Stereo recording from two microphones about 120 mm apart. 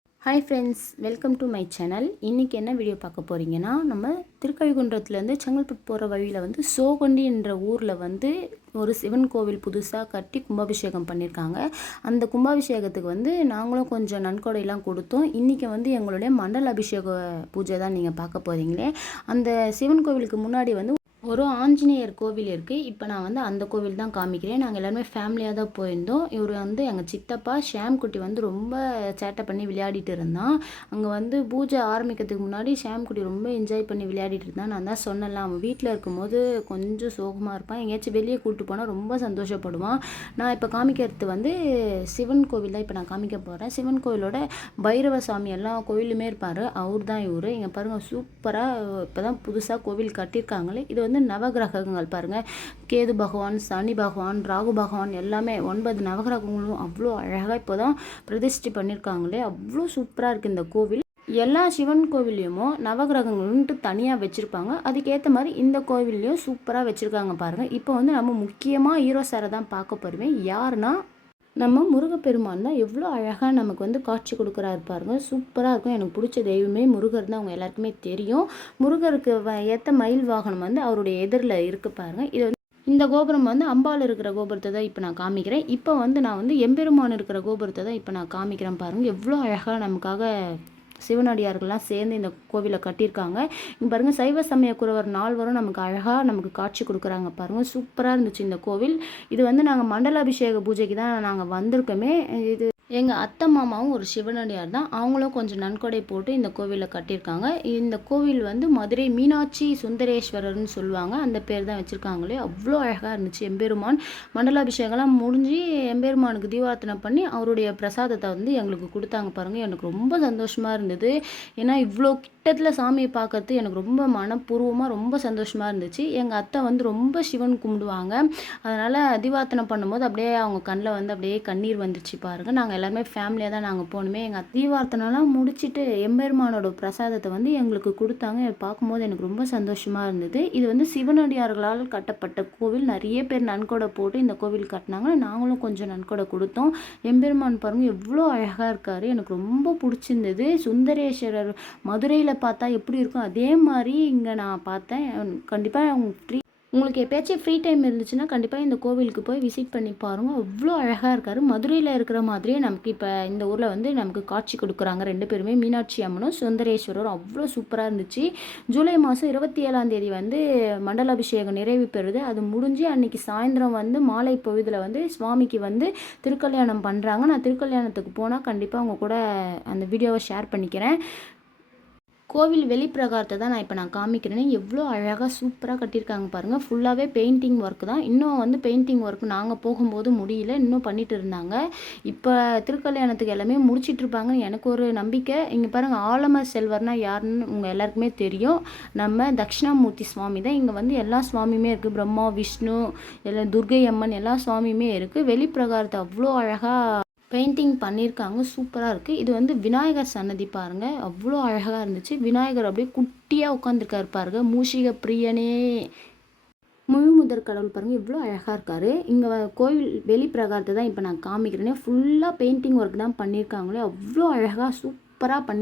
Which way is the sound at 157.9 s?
15° left (ahead or behind).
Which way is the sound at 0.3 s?
25° left (ahead or behind).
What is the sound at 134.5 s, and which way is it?
Speech, 15° left (ahead or behind).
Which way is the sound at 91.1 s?
20° left (ahead or behind).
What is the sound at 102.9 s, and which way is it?
A woman's voice, 10° left (ahead or behind).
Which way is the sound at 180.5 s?
15° left (ahead or behind).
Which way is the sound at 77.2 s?
5° left (ahead or behind).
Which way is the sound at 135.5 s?
15° left (ahead or behind).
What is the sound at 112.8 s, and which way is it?
Speech, 10° left (ahead or behind).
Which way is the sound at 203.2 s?
15° left (ahead or behind).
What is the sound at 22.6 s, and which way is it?
A woman's voice, 15° left (ahead or behind).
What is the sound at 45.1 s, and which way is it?
A woman's voice, 10° left (ahead or behind).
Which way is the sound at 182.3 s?
15° left (ahead or behind).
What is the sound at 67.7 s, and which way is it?
A woman's voice, 15° left (ahead or behind).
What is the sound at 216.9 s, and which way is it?
A woman's voice, 20° left (ahead or behind).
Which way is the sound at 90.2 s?
15° left (ahead or behind).